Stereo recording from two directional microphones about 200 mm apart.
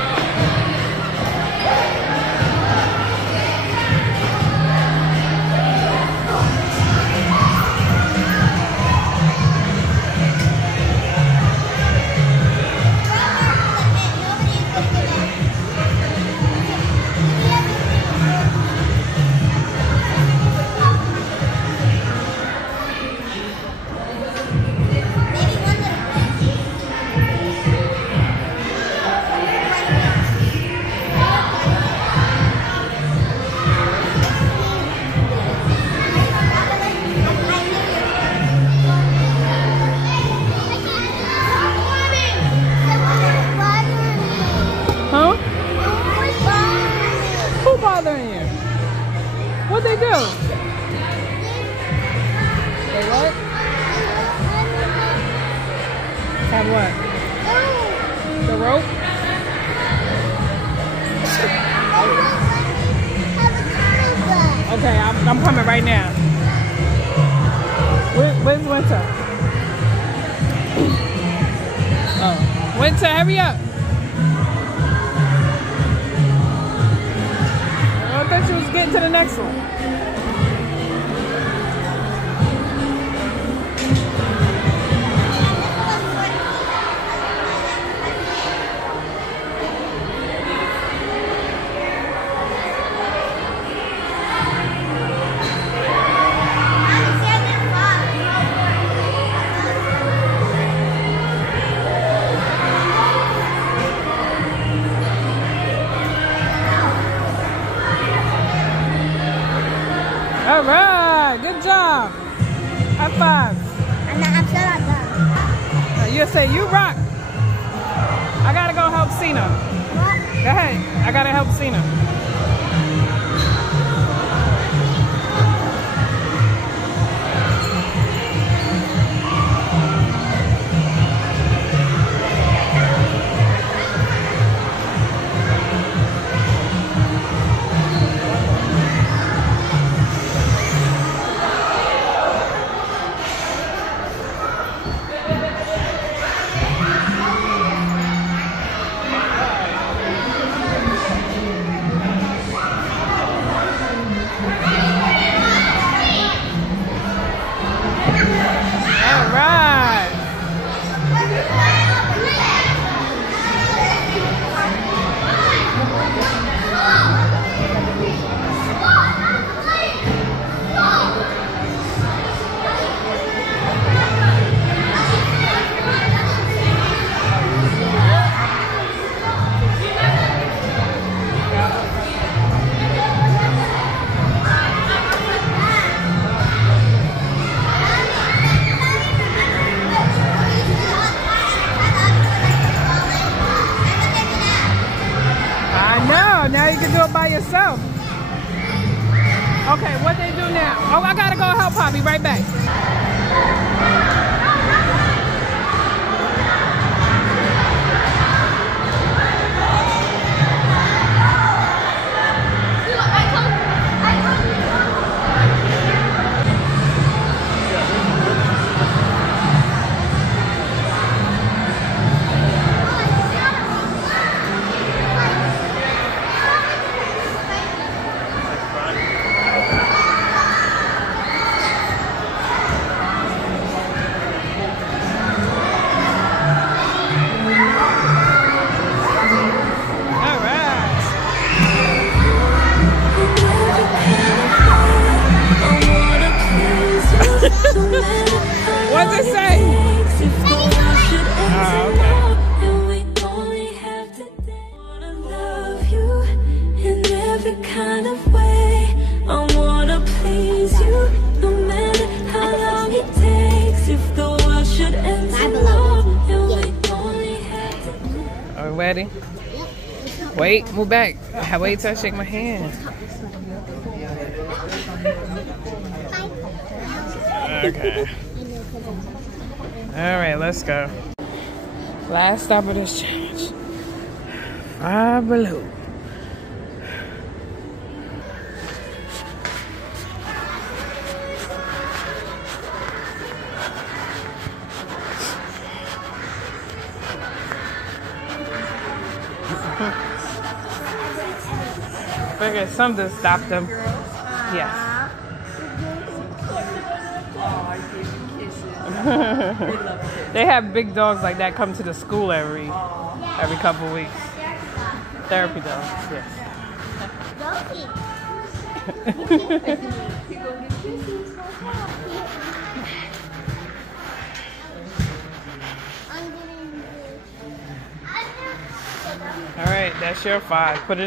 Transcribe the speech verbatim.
What'd they do? They what? Have what? The rope? Okay, I'm, I'm coming right now. Where, where's Winter? Oh, Winter, hurry up. I thought you was getting to the next one. All right, good job. High five. I'm not, I'm still not done. Uh, you say you rock. I gotta go help Cena. What? Go ahead. I gotta help Cena. Now you can do it by yourself. Okay, what they do now? Oh, I gotta go help Poppy. Right back. What's it say? Oh, okay. Kind of way, I wanna please you, no matter how long it takes. If the world should end tomorrow, and we only have to. Are we ready? Wait, move back. Wait till I shake my hand. Okay. All right, let's go. Last stop of this challenge. Five Below. Figure something stopped them. Yes. They have big dogs like that come to the school every every couple weeks. Therapy dogs, yes. All right, that's your five. Put it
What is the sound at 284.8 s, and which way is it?
Speech, 10° left (ahead or behind).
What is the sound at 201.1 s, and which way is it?
Speech, 5° right (ahead or behind).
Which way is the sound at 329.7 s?
40° left (ahead or behind).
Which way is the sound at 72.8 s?
Centre (ahead or behind).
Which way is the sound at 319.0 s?
35° left (ahead or behind).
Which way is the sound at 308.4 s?
40° left (ahead or behind).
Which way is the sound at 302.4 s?
30° left (ahead or behind).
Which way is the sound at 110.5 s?
15° left (ahead or behind).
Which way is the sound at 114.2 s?
15° right (ahead or behind).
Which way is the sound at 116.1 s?
10° left (ahead or behind).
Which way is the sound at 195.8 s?
15° left (ahead or behind).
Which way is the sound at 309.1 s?
35° left (ahead or behind).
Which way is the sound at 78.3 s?
10° left (ahead or behind).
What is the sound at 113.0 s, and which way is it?
Music, 15° left (ahead or behind).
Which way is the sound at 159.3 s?
10° left (ahead or behind).